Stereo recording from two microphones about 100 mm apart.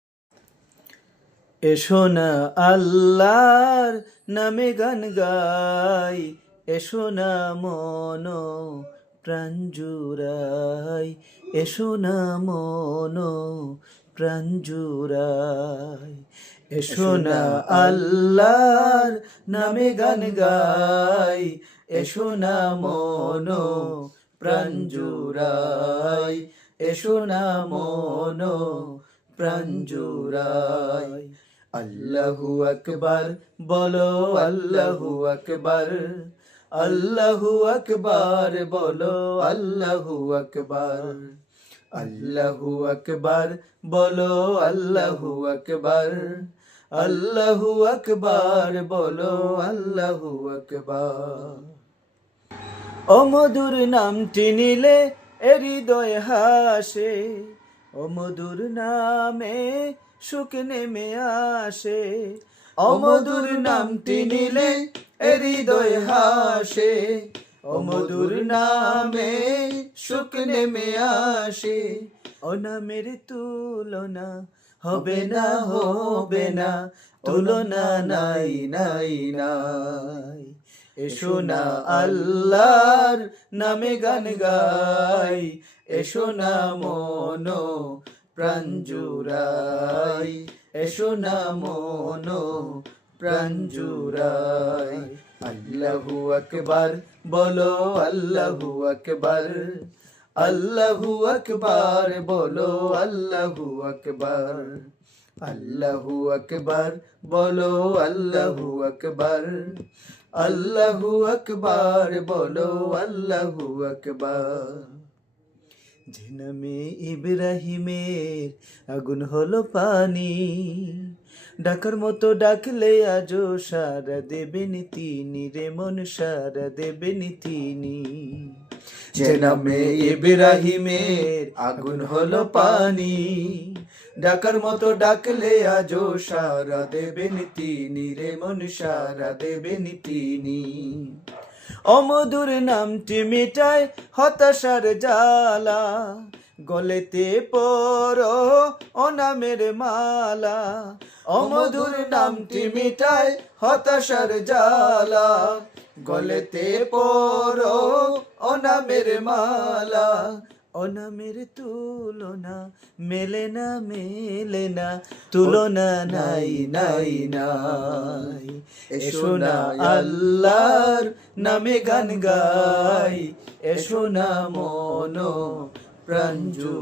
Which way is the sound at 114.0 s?
45° right (ahead or behind).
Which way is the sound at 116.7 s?
10° left (ahead or behind).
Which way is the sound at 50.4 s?
50° right (ahead or behind).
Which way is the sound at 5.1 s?
10° left (ahead or behind).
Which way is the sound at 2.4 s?
15° left (ahead or behind).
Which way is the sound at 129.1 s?
50° right (ahead or behind).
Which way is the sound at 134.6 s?
10° left (ahead or behind).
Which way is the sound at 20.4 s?
60° right (ahead or behind).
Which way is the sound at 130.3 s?
5° left (ahead or behind).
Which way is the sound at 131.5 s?
50° right (ahead or behind).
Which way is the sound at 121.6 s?
15° left (ahead or behind).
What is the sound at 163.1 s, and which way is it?
Mantra, 10° left (ahead or behind).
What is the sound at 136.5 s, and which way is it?
Mantra, 50° right (ahead or behind).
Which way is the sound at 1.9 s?
20° left (ahead or behind).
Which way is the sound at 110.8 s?
50° right (ahead or behind).